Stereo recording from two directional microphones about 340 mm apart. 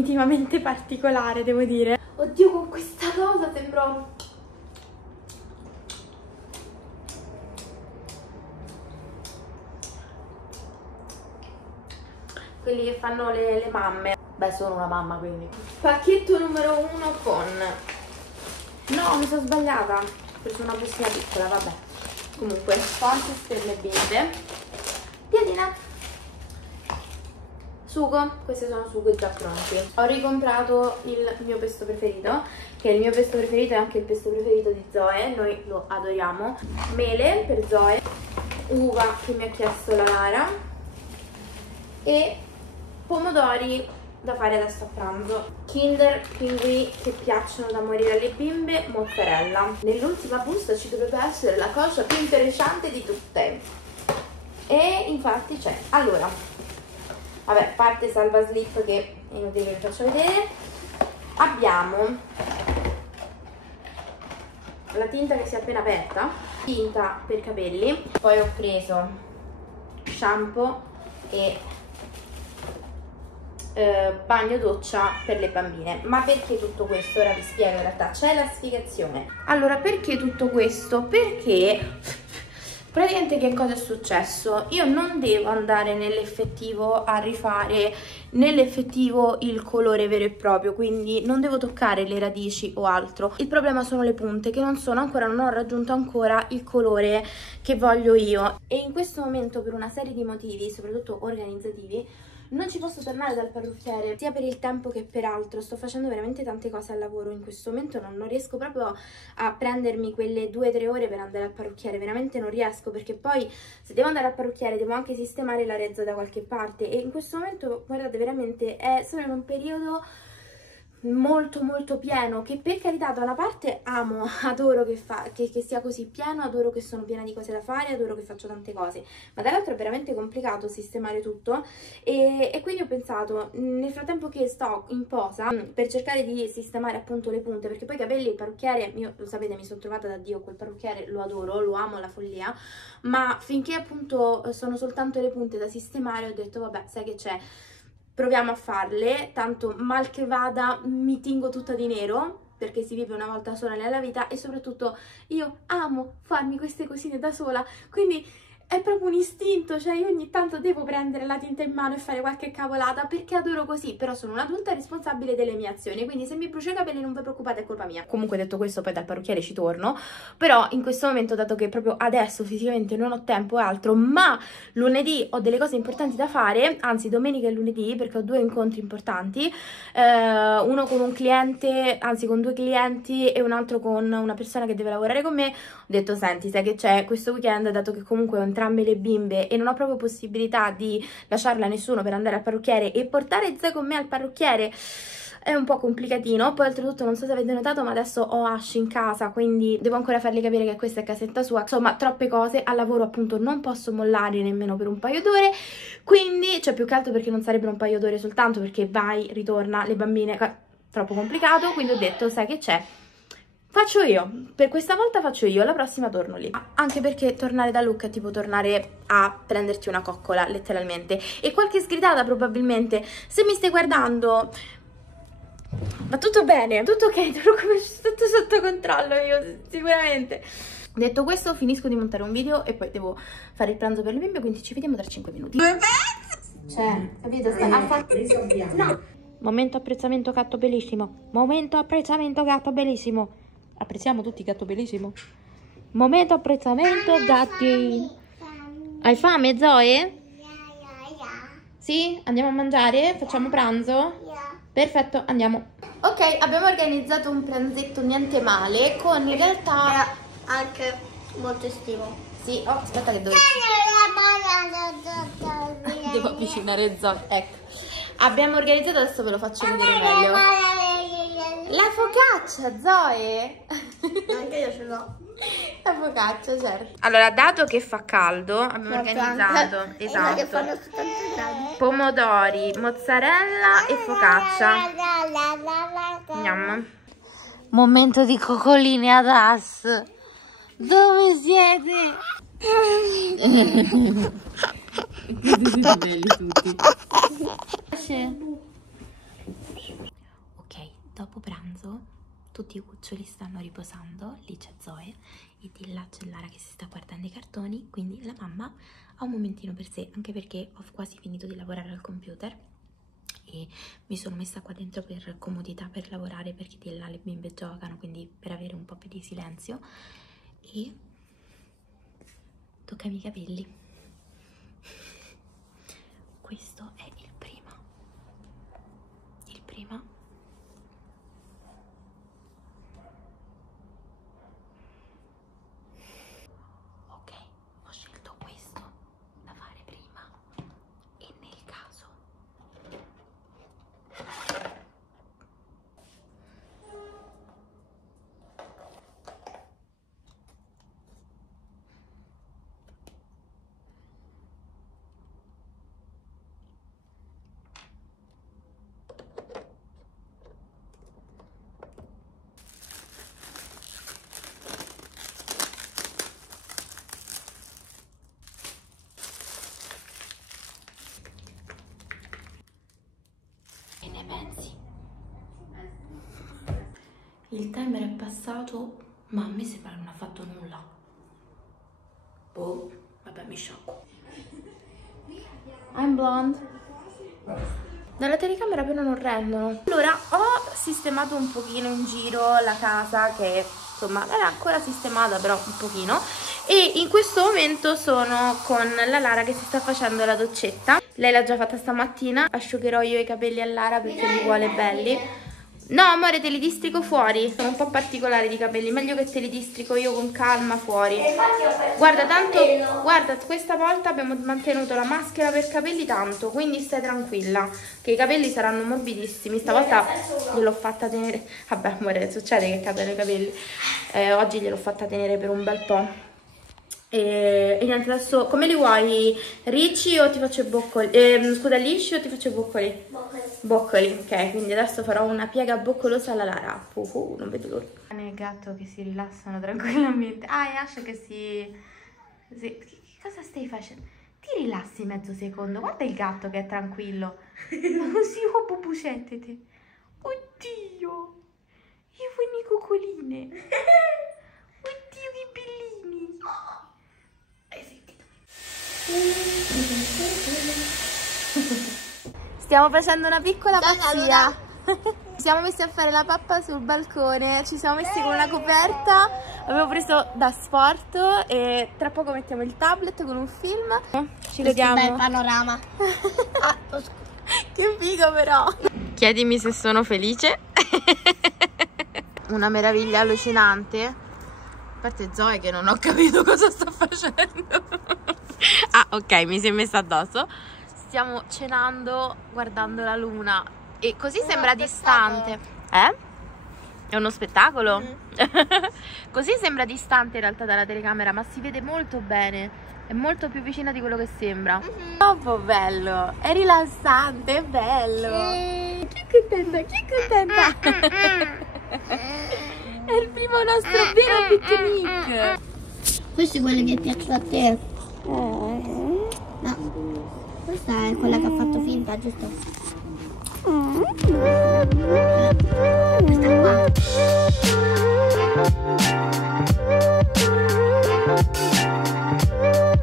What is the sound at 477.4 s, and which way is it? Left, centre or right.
A woman's voice, centre.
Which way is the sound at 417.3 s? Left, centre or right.
Centre.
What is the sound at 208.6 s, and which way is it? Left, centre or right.
Speech, centre.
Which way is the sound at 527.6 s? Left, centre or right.
Centre.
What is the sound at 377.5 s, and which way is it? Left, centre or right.
A woman's voice, centre.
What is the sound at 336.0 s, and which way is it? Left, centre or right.
Owl, centre.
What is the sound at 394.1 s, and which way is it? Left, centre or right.
Speech, centre.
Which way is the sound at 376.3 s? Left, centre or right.
Centre.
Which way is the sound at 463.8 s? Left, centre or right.
Centre.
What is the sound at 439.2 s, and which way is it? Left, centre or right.
A woman's voice, centre.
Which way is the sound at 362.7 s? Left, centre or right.
Centre.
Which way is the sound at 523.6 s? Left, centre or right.
Right.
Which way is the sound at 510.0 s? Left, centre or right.
Centre.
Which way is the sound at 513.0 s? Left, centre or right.
Centre.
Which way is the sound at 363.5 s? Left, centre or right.
Centre.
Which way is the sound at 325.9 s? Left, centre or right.
Centre.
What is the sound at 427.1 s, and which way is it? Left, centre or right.
A woman's voice, centre.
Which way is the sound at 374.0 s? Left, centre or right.
Centre.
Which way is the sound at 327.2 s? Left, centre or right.
Centre.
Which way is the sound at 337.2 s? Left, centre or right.
Centre.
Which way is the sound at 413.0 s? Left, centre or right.
Centre.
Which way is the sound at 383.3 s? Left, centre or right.
Centre.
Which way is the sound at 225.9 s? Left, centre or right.
Centre.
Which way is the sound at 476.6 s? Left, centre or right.
Centre.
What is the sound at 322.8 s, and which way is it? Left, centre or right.
A woman's voice, centre.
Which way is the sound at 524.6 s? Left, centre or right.
Centre.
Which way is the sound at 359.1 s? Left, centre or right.
Centre.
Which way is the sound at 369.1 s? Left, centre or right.
Centre.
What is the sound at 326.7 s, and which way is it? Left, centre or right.
Speech, centre.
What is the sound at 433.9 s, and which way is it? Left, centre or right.
A woman's voice, centre.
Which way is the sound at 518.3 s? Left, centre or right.
Centre.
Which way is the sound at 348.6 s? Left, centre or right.
Centre.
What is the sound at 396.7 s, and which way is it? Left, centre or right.
Speech, centre.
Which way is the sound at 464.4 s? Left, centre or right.
Centre.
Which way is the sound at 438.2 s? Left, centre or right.
Centre.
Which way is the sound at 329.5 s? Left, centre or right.
Centre.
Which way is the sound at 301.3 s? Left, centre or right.
Centre.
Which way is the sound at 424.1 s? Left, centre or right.
Centre.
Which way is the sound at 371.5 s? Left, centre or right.
Centre.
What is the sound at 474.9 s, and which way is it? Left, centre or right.
A woman's voice, left.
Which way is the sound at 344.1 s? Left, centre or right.
Centre.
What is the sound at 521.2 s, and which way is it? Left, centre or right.
Speech, right.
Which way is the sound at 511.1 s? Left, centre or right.
Centre.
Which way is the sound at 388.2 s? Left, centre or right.
Centre.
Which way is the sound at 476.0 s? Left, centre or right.
Centre.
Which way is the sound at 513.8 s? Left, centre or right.
Centre.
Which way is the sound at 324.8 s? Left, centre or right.
Centre.